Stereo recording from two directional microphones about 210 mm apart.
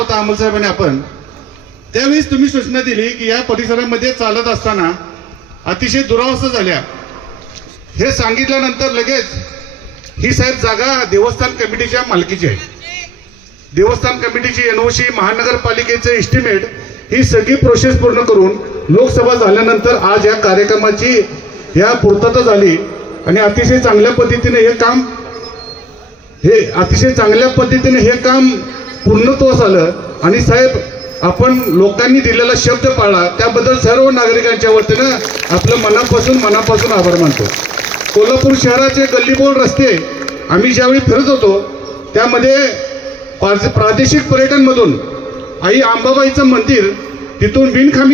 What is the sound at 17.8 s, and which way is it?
A man's voice, 20° left (ahead or behind).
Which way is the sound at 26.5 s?
15° left (ahead or behind).